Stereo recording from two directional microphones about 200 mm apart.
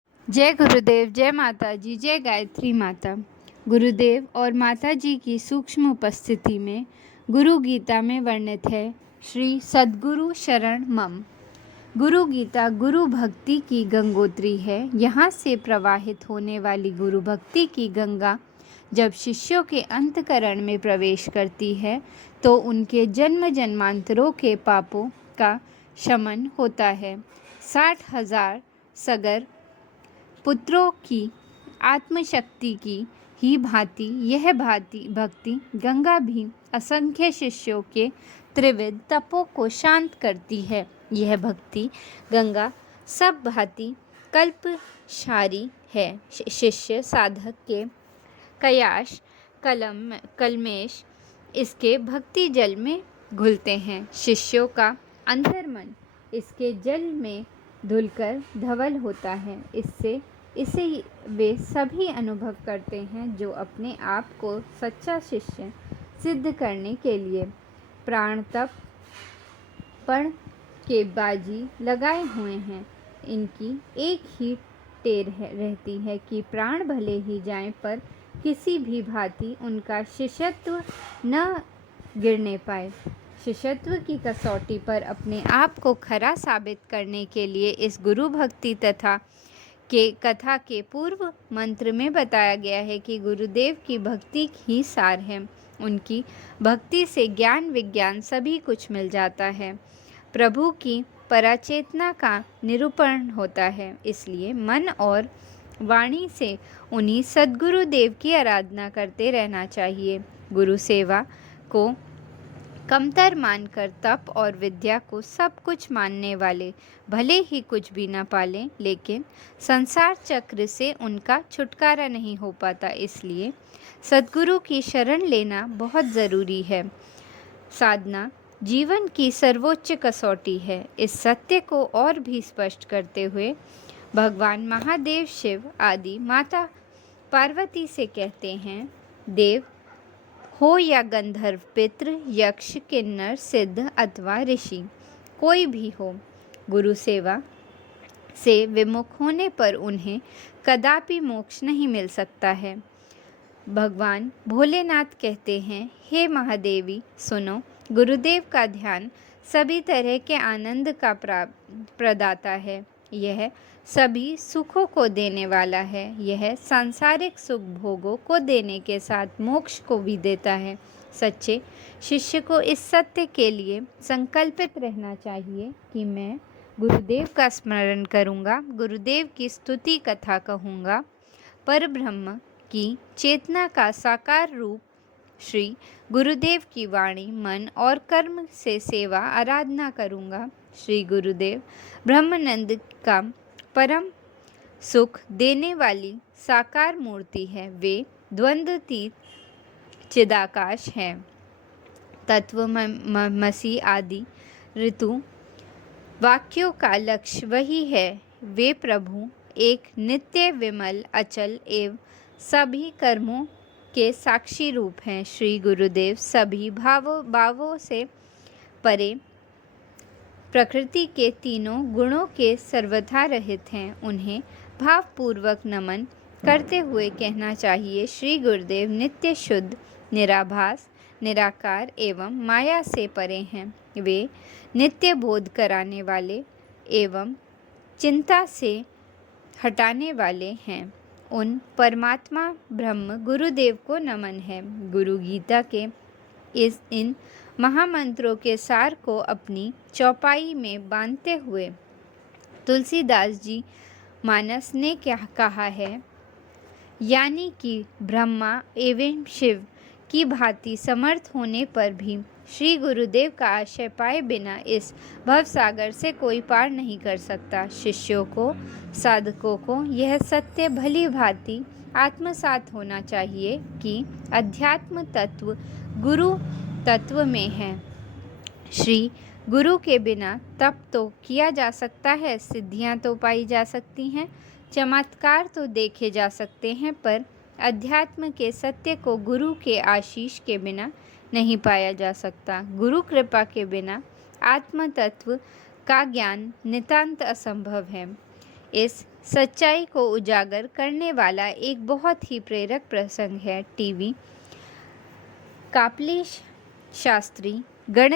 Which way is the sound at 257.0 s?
30° left (ahead or behind).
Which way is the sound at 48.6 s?
45° left (ahead or behind).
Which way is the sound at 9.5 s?
20° left (ahead or behind).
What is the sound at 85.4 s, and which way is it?
A woman's voice, 40° left (ahead or behind).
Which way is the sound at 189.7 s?
30° left (ahead or behind).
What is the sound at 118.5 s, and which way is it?
A woman's voice, 40° left (ahead or behind).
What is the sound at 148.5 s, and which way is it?
A woman's voice, 45° left (ahead or behind).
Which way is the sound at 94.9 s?
50° left (ahead or behind).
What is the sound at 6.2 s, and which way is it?
A woman's voice, 80° left.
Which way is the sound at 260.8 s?
35° left (ahead or behind).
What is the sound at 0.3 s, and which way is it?
A woman's voice, 45° left (ahead or behind).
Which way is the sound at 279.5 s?
40° left (ahead or behind).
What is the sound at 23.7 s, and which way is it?
A woman's voice, 30° left (ahead or behind).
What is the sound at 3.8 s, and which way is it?
A woman's voice, 75° left (ahead or behind).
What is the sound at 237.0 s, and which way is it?
A woman's voice, 40° left (ahead or behind).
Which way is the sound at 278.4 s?
40° left (ahead or behind).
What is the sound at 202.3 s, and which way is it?
A woman's voice, 35° left (ahead or behind).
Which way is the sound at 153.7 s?
40° left (ahead or behind).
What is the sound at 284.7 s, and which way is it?
A woman's voice, 30° left (ahead or behind).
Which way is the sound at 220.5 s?
40° left (ahead or behind).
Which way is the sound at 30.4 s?
35° left (ahead or behind).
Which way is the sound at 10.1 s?
40° left (ahead or behind).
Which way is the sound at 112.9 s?
45° left (ahead or behind).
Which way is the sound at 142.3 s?
40° left (ahead or behind).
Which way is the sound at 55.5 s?
30° left (ahead or behind).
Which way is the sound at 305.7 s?
20° left (ahead or behind).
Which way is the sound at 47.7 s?
20° left (ahead or behind).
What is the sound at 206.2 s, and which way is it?
A woman's voice, 40° left (ahead or behind).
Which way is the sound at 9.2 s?
5° left (ahead or behind).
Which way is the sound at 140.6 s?
45° left (ahead or behind).